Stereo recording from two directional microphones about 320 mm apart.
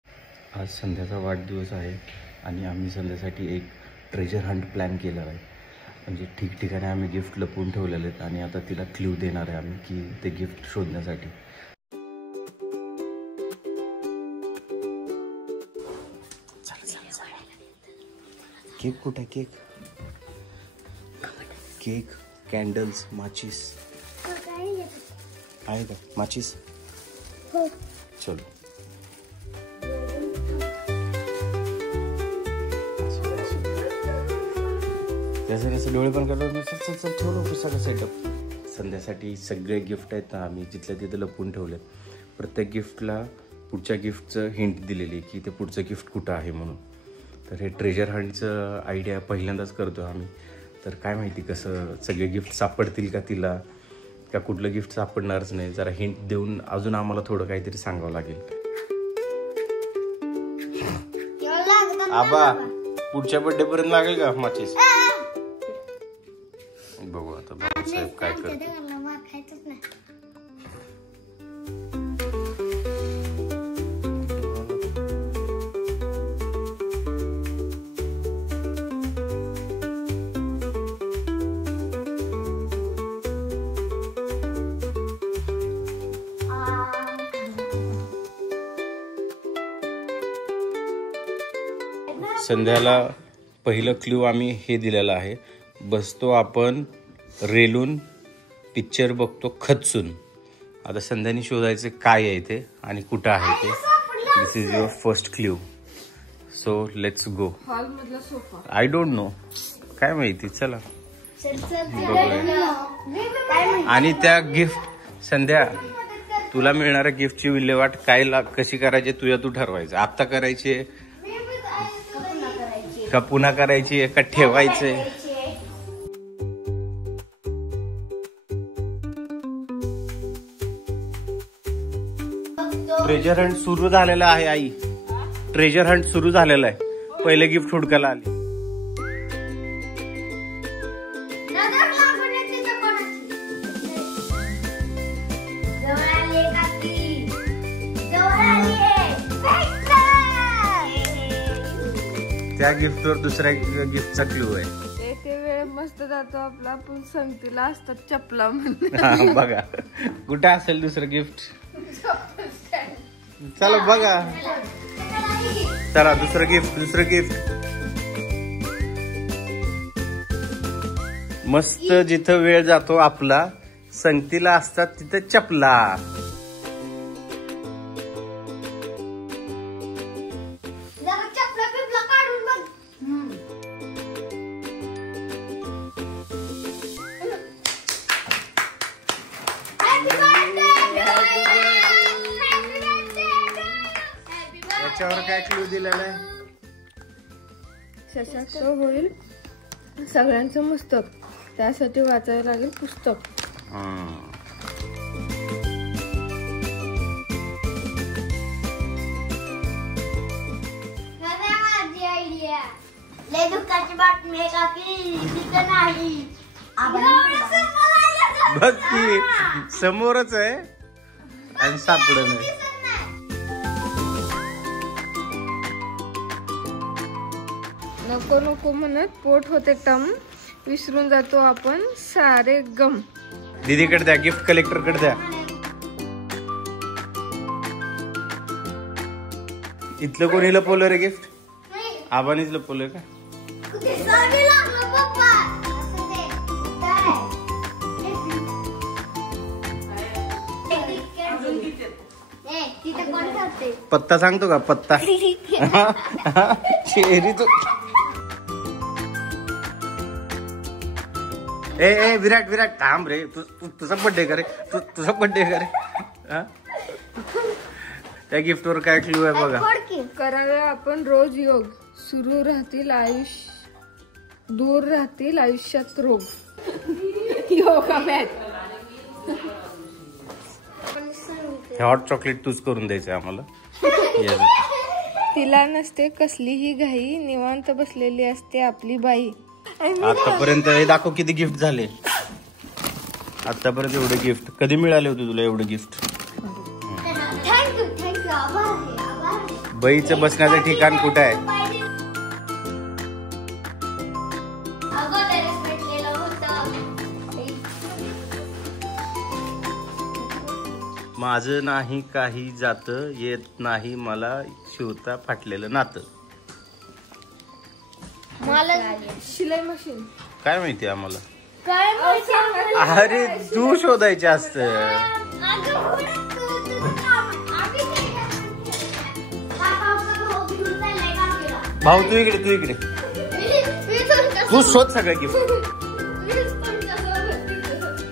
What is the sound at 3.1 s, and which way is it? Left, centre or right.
Speech, centre.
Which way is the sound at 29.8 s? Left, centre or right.
Centre.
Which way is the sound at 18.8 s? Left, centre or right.
Right.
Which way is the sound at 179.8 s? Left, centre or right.
Centre.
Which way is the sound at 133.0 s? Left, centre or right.
Centre.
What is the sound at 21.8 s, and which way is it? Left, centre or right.
Speech, right.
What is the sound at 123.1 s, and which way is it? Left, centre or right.
A man's voice, centre.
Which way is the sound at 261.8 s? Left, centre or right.
Centre.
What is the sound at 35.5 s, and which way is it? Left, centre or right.
Speech, right.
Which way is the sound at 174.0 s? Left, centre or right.
Centre.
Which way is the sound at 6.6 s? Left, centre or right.
Centre.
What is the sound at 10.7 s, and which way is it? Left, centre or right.
Speech, centre.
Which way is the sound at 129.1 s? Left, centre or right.
Centre.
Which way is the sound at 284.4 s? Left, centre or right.
Centre.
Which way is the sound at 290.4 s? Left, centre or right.
Centre.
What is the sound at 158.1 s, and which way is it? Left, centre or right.
A woman's voice, left.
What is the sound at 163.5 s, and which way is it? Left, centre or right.
Speech, centre.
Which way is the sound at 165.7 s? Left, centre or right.
Centre.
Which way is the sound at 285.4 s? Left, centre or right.
Right.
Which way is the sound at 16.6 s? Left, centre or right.
Centre.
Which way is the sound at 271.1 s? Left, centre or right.
Left.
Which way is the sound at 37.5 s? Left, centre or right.
Centre.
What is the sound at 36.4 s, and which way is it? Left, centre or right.
Speech, centre.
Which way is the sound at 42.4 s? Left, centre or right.
Centre.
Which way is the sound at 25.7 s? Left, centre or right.
Right.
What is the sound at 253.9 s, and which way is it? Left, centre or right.
A woman's voice, centre.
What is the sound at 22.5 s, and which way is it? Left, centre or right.
Speech, right.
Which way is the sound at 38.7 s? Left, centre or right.
Centre.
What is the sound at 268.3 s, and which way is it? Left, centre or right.
Speech, centre.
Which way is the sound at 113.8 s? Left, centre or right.
Centre.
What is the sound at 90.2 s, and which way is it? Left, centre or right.
Music, centre.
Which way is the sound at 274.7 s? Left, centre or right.
Left.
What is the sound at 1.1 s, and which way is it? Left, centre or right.
Speech, centre.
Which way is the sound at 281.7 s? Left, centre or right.
Centre.